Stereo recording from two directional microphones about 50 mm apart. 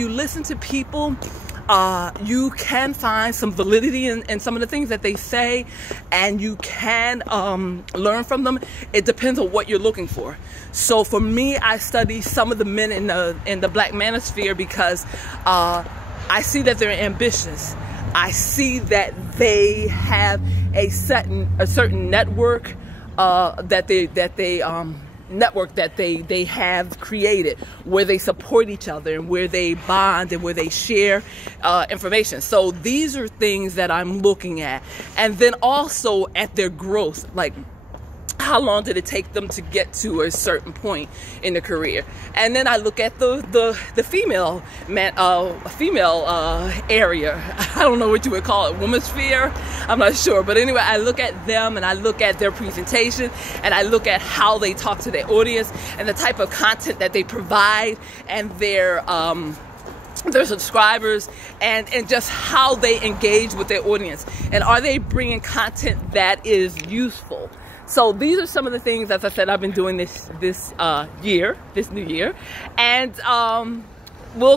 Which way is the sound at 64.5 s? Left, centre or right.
Left.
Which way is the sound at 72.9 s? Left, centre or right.
Left.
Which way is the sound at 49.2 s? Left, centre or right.
Centre.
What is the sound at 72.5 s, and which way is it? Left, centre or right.
Speech, centre.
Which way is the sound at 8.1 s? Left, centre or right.
Left.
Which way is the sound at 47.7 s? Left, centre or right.
Left.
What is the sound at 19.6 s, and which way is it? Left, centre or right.
Speech, left.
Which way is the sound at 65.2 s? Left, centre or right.
Left.